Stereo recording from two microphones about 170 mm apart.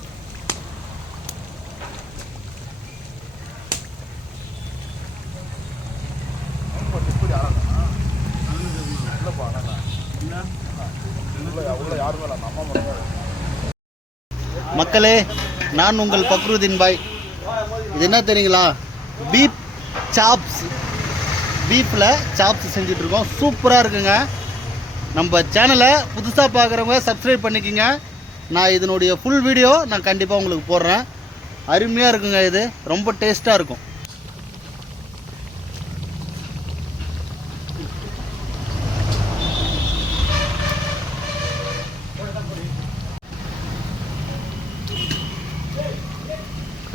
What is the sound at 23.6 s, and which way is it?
A man's voice, 15° right (ahead or behind).